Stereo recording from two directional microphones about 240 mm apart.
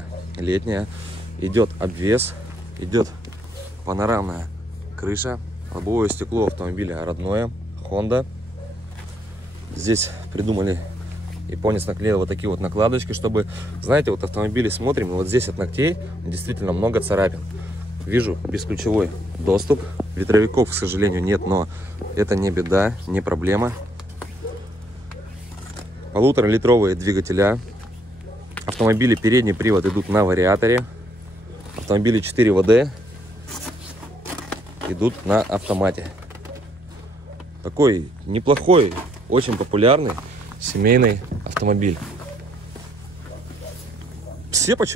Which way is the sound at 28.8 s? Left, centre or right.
Centre.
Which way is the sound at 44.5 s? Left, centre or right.
Centre.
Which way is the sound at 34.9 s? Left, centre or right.
Centre.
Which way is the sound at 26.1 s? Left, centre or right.
Centre.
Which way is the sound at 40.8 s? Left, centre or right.
Right.